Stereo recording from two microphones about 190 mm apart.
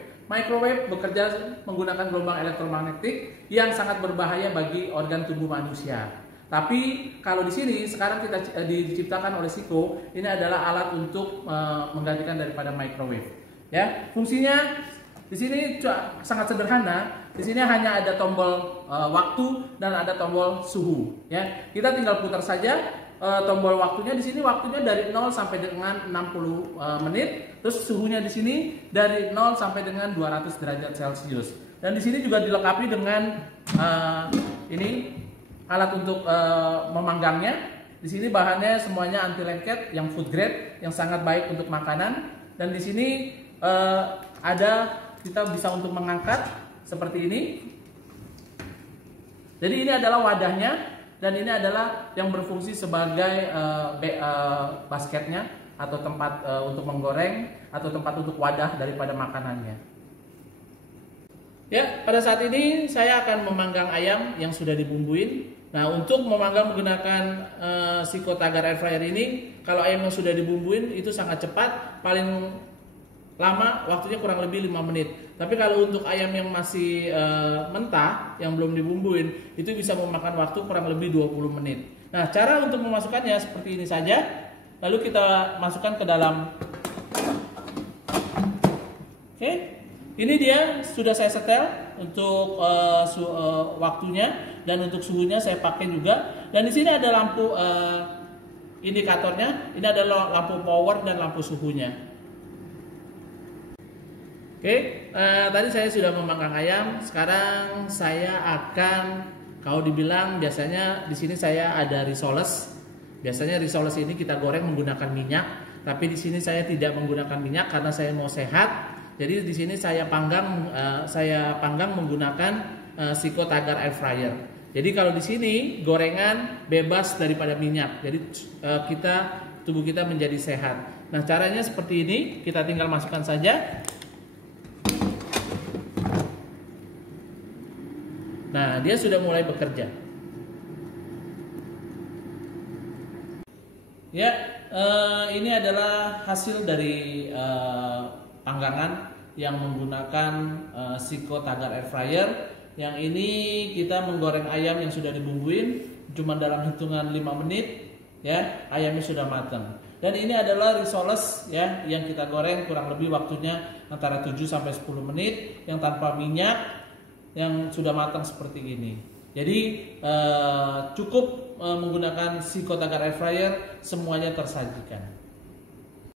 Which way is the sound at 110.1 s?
45° left (ahead or behind).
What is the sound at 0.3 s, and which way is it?
A woman's voice, 20° left (ahead or behind).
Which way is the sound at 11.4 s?
20° left (ahead or behind).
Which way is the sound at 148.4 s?
35° left (ahead or behind).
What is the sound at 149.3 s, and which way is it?
Chant, 35° left (ahead or behind).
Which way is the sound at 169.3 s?
35° left (ahead or behind).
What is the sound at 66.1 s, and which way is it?
A man's voice, 45° left (ahead or behind).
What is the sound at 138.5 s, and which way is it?
Speech, 45° left (ahead or behind).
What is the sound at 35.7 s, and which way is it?
Speech, 10° left (ahead or behind).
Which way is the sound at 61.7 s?
45° left (ahead or behind).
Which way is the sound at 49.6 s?
10° left (ahead or behind).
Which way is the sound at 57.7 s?
15° left (ahead or behind).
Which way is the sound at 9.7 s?
20° left (ahead or behind).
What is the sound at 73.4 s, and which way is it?
A man's voice, 45° left (ahead or behind).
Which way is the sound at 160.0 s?
35° left (ahead or behind).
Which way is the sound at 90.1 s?
40° left (ahead or behind).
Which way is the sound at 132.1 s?
35° left (ahead or behind).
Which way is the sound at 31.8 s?
10° left (ahead or behind).